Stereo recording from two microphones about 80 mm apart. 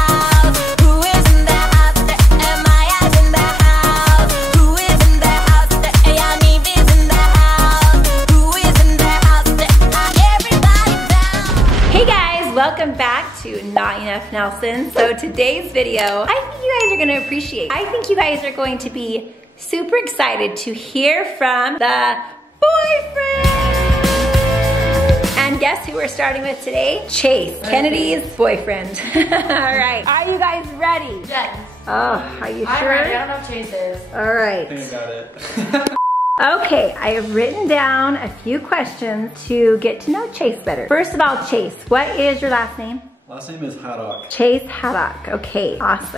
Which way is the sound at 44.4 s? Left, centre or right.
Centre.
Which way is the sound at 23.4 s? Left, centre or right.
Centre.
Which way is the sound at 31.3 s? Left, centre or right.
Left.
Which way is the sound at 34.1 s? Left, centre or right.
Centre.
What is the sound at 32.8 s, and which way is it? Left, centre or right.
A woman's voice, left.